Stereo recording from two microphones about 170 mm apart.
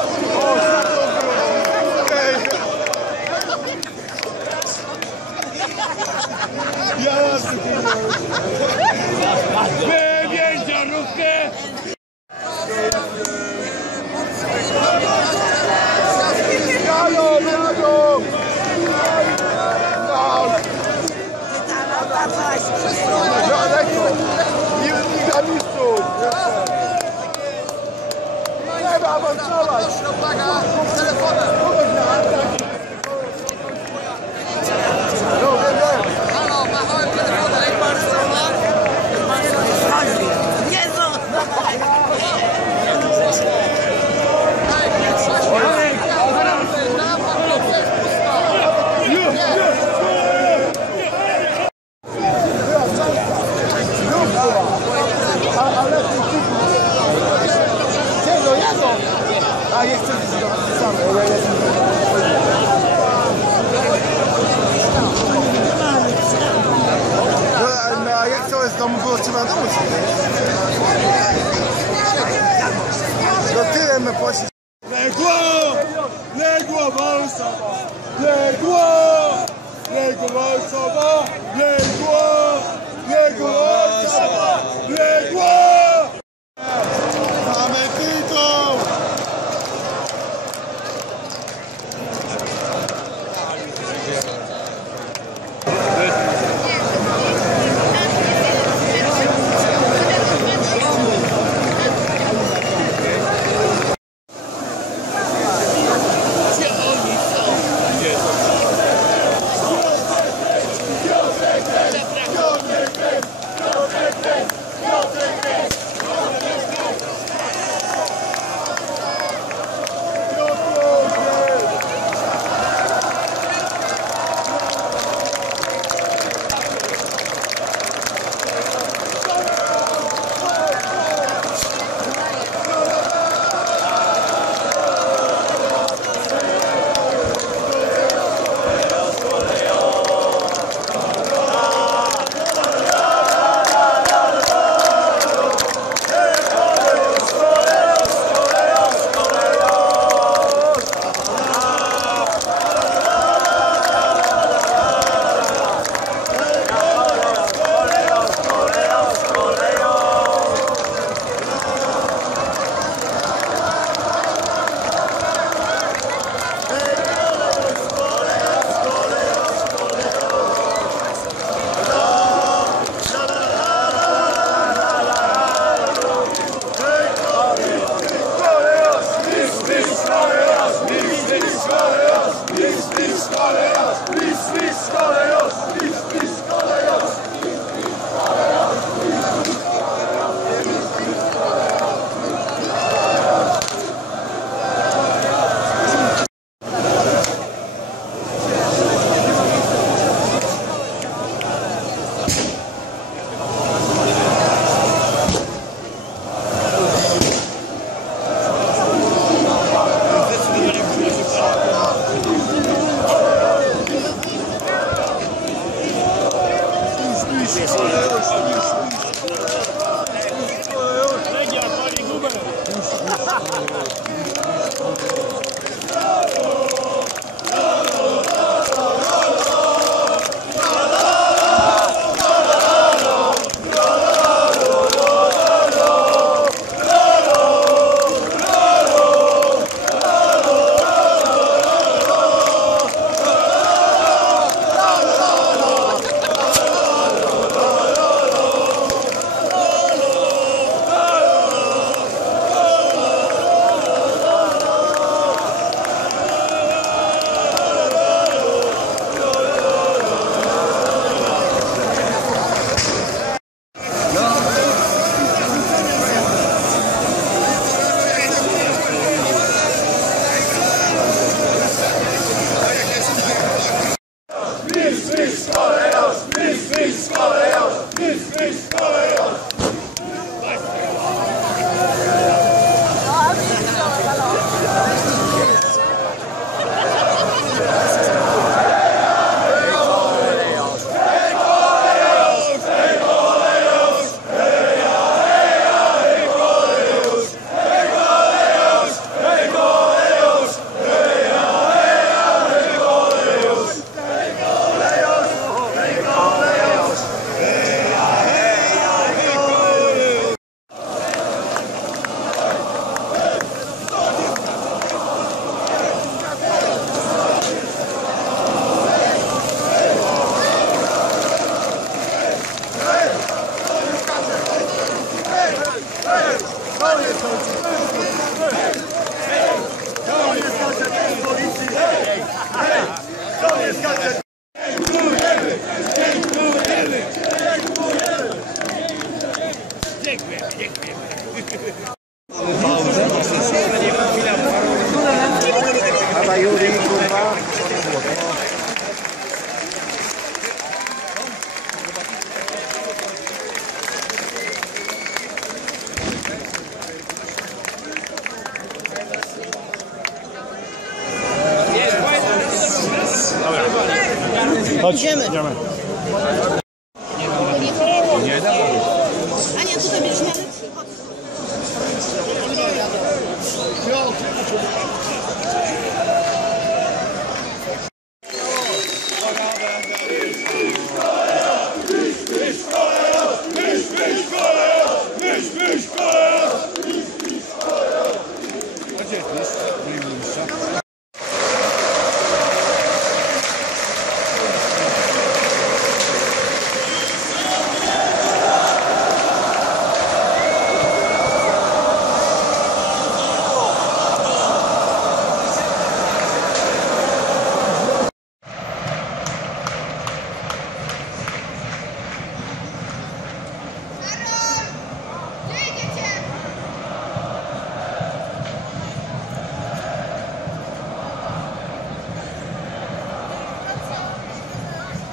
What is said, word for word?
Wymień żarówkę! Jadą, jadą! Liga mistrzów! Trzeba awansować! Uwaga, z telefonem! Halo, machałem telefonem! Jak Barcelona? Jezu! A ja chcę same. No a jak całe z domu było, trzeba domu no tyle my płacić. Legło! Legło Warszawa! Legło! Legło Warszawa! Legło! Legło Warszawa! Legło! Mamy tytuł! Chyba Juri, kurwa. Chodź, idziemy. idziemy. Nie da? A nie, tutaj będziesz miał.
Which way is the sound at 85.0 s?
60° right (ahead or behind).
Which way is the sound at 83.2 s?
55° right (ahead or behind).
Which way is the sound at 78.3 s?
35° right (ahead or behind).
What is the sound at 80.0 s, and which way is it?
Speech, 45° right (ahead or behind).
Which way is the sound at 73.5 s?
20° right (ahead or behind).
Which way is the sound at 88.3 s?
35° right (ahead or behind).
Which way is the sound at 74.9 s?
45° right (ahead or behind).